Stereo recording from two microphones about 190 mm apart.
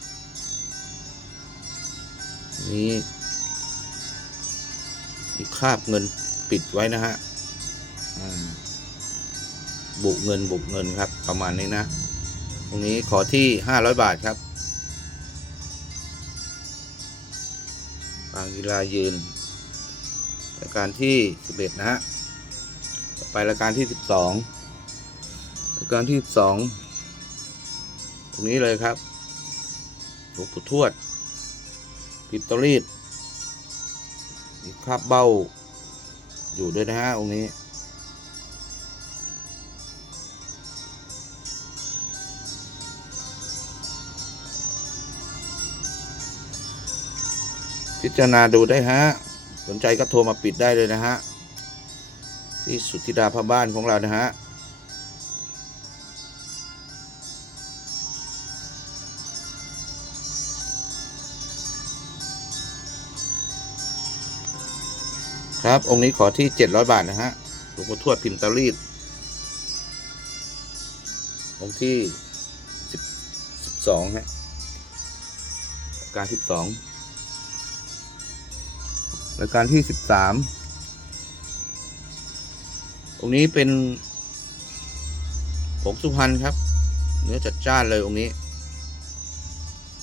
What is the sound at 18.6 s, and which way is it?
Speech, 10° left (ahead or behind).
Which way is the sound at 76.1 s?
Centre (ahead or behind).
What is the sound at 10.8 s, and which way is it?
Speech, centre (ahead or behind).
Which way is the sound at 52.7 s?
10° right (ahead or behind).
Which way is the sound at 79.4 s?
10° right (ahead or behind).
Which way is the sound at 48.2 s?
5° right (ahead or behind).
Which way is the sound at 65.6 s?
5° right (ahead or behind).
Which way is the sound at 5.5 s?
Centre (ahead or behind).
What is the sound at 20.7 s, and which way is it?
Speech, 5° left (ahead or behind).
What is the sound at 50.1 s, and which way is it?
Speech, 5° right (ahead or behind).